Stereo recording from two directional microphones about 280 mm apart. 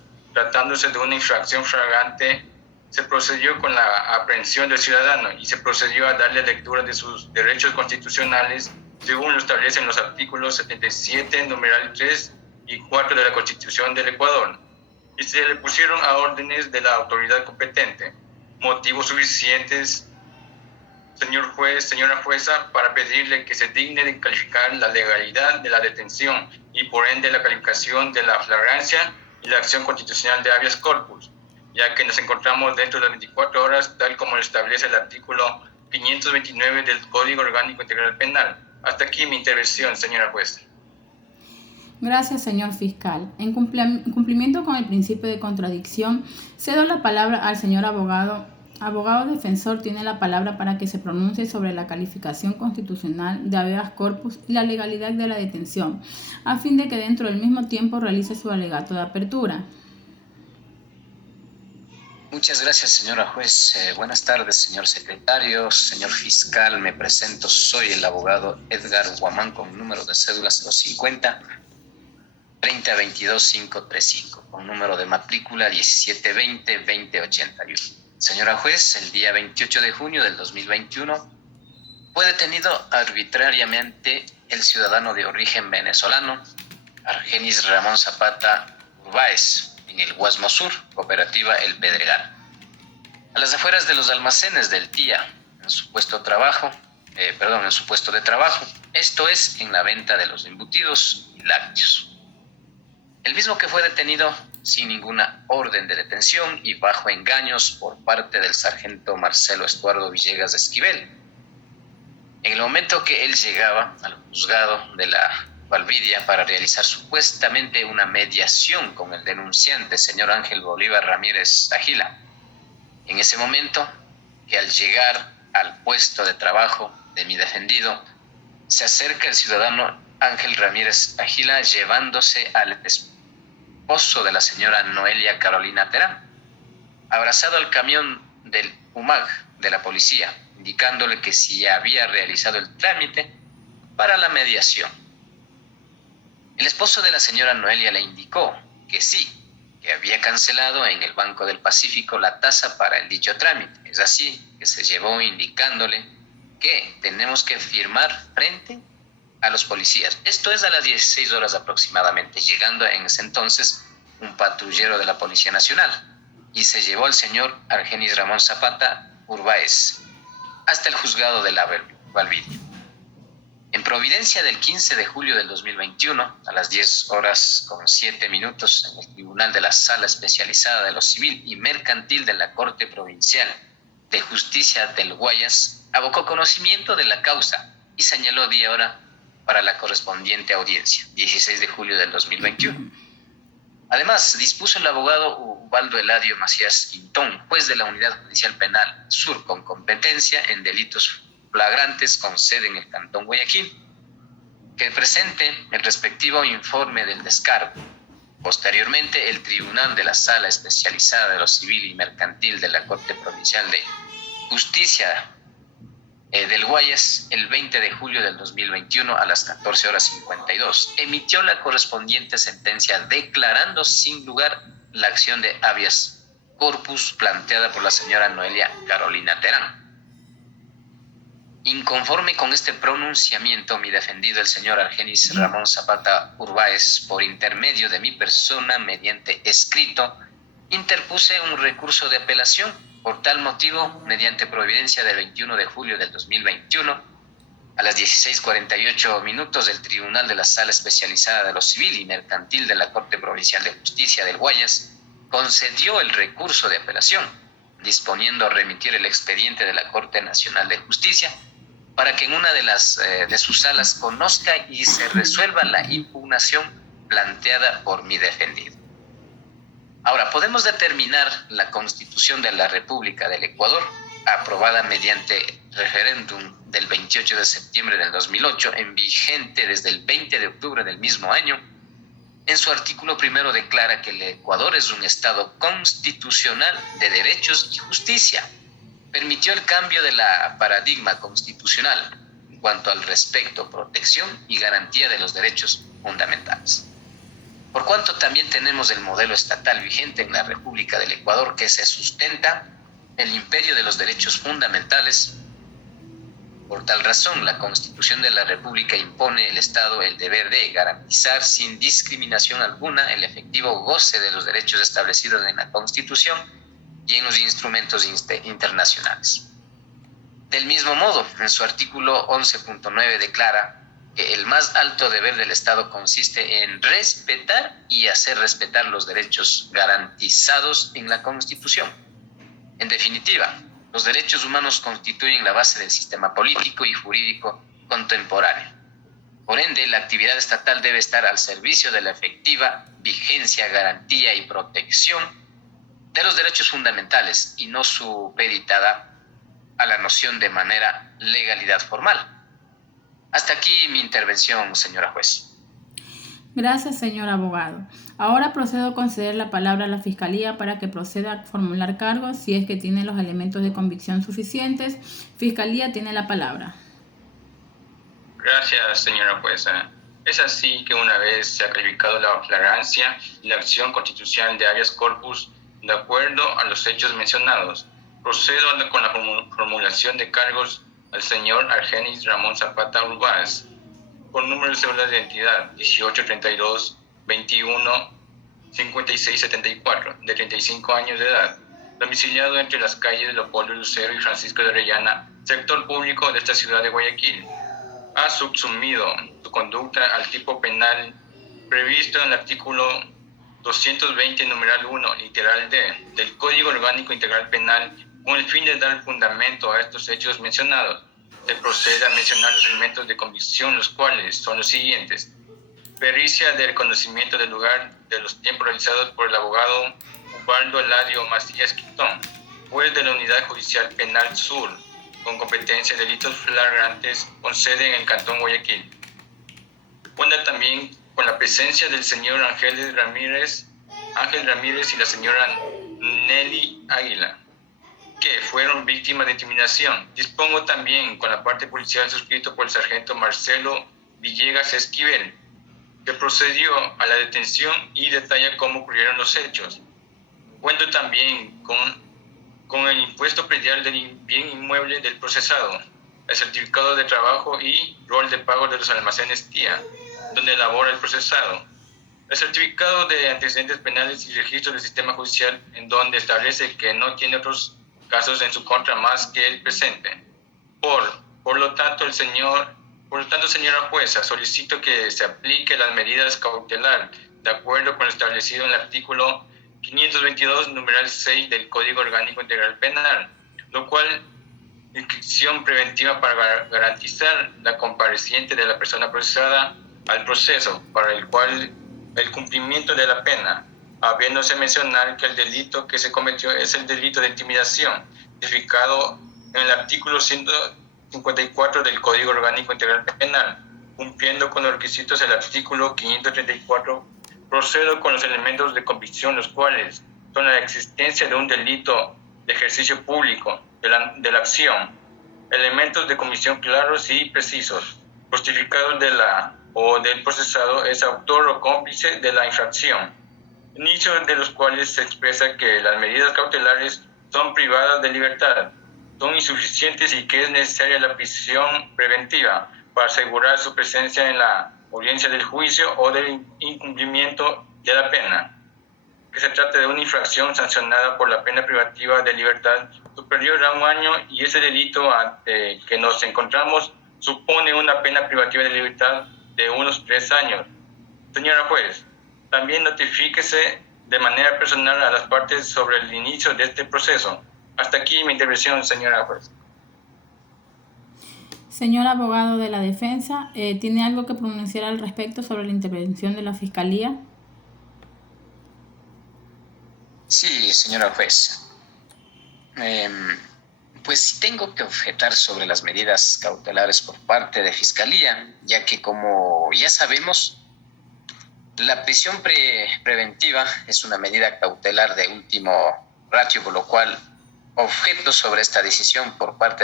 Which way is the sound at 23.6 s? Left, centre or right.
Left.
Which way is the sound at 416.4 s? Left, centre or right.
Left.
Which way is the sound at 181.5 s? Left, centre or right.
Left.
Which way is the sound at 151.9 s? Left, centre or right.
Left.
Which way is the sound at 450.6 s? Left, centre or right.
Left.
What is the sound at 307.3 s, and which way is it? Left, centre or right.
A man's voice, left.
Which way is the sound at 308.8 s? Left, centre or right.
Left.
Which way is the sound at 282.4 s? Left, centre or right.
Left.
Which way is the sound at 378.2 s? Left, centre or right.
Left.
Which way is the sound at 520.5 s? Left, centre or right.
Left.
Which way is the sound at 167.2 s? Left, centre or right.
Left.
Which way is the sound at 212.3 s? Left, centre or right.
Left.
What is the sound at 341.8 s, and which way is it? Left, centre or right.
A man's voice, left.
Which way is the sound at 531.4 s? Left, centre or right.
Left.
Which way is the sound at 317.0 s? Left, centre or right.
Left.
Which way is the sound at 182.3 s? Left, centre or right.
Left.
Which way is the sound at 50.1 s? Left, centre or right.
Centre.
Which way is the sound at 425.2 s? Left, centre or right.
Left.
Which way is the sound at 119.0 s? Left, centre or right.
Left.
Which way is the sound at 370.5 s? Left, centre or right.
Left.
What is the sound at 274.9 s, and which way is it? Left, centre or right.
Speech, left.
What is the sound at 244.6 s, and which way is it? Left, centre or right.
Speech, left.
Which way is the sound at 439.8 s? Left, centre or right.
Left.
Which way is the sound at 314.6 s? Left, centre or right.
Left.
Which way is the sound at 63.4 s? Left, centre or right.
Left.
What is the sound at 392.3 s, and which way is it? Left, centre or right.
Speech, left.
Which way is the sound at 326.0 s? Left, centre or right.
Left.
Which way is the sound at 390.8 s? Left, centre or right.
Left.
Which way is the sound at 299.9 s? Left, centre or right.
Left.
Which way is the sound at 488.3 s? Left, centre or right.
Left.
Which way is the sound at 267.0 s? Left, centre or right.
Left.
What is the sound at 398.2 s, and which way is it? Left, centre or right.
Speech, left.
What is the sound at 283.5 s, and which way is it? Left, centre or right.
Speech, left.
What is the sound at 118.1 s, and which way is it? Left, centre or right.
A man's voice, left.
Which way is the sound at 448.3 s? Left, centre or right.
Left.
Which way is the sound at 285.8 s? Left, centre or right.
Left.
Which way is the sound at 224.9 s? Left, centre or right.
Left.